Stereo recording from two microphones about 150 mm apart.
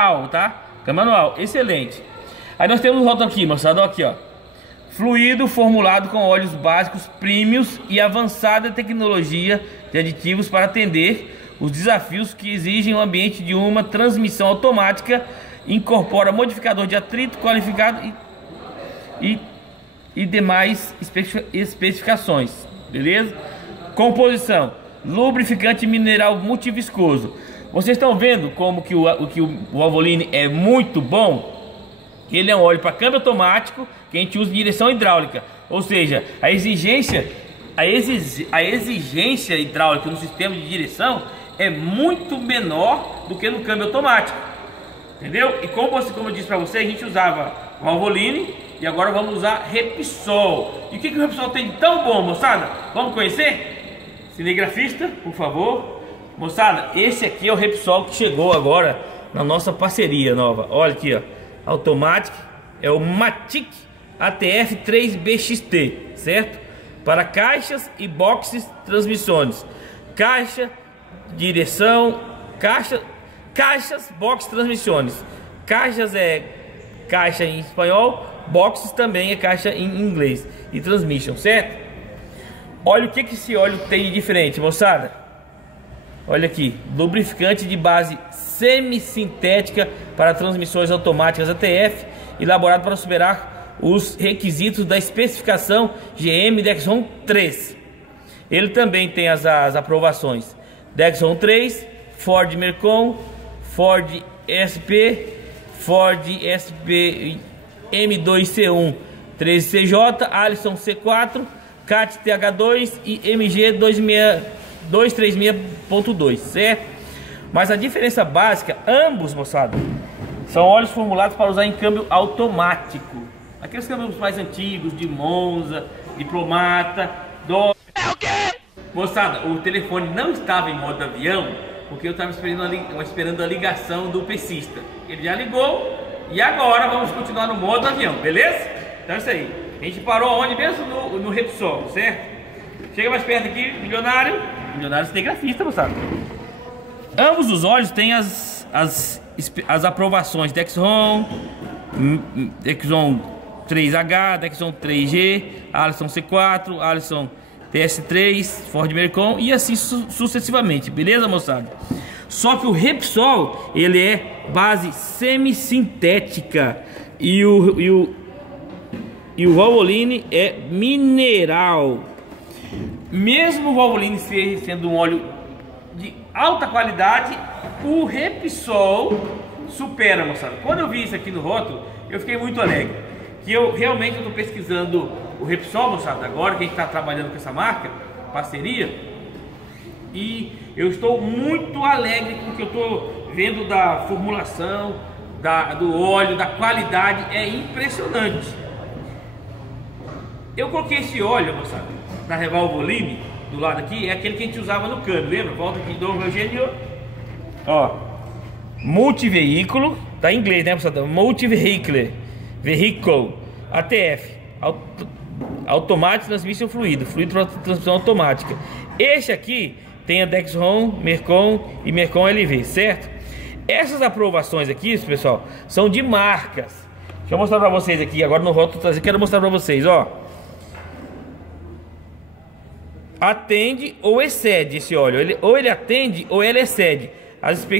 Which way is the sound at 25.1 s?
90° right.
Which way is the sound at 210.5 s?
70° right (ahead or behind).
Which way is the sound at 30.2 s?
90° right.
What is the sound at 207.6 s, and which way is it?
A man's voice, 20° right (ahead or behind).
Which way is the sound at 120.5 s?
35° right (ahead or behind).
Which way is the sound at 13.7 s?
75° right (ahead or behind).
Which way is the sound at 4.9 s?
80° right.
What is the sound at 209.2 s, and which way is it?
Speech, 90° right.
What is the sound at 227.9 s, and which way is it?
A man's voice, 90° right.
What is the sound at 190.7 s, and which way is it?
A man's voice, centre (ahead or behind).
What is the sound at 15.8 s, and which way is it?
A man's voice, 65° right (ahead or behind).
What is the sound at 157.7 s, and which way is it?
Speech, 90° right.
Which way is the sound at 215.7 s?
85° right.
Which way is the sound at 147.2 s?
75° right (ahead or behind).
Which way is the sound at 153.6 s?
90° right.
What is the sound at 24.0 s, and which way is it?
A man's voice, 80° right.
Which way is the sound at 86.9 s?
90° right.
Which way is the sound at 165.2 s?
70° right (ahead or behind).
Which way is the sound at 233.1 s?
65° right (ahead or behind).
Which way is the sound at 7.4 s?
80° right.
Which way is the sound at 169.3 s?
55° right (ahead or behind).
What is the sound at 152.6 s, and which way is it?
A man's voice, 75° right (ahead or behind).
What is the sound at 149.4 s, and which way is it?
Speech, 80° right.